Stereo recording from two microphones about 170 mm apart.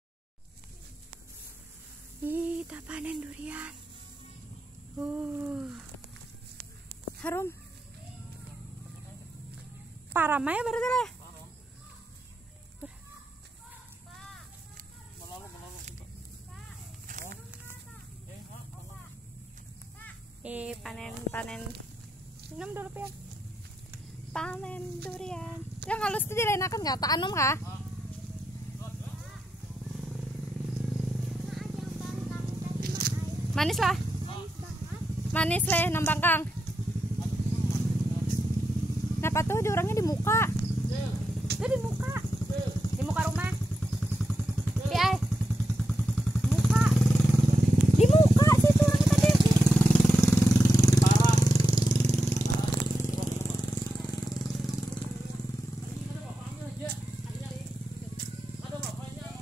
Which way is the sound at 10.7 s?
5° left (ahead or behind).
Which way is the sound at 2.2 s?
10° right (ahead or behind).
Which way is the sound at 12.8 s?
5° right (ahead or behind).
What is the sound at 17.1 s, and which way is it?
Livestock, 50° right (ahead or behind).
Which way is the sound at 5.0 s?
5° right (ahead or behind).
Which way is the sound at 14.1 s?
Centre (ahead or behind).